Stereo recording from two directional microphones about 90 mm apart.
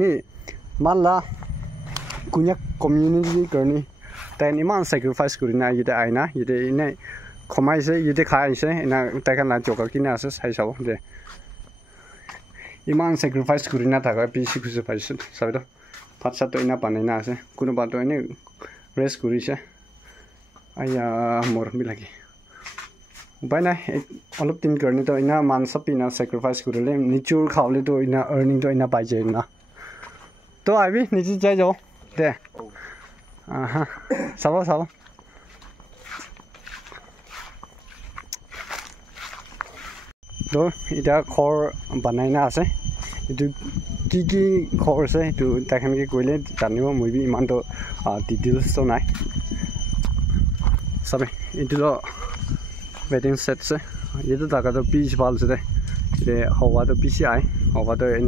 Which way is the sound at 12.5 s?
25° right (ahead or behind).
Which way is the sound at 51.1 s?
25° right (ahead or behind).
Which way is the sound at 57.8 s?
5° right (ahead or behind).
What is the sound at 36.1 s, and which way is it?
Dog, 5° left (ahead or behind).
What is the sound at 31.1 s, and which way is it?
Speech, 10° left (ahead or behind).